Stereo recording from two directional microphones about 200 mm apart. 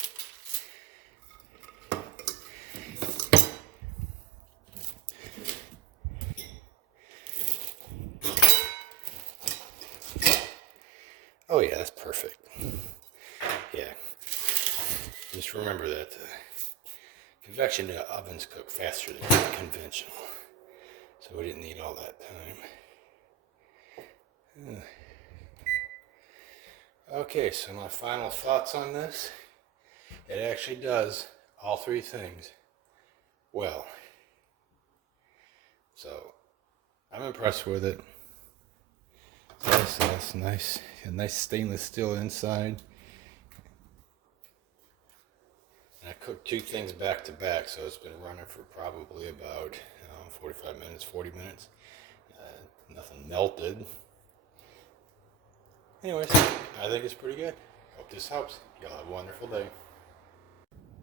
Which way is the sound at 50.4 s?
35° right (ahead or behind).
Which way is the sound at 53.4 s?
15° right (ahead or behind).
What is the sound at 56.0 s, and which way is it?
Speech, 25° right (ahead or behind).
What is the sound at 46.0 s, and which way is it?
Speech, 15° right (ahead or behind).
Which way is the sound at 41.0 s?
20° right (ahead or behind).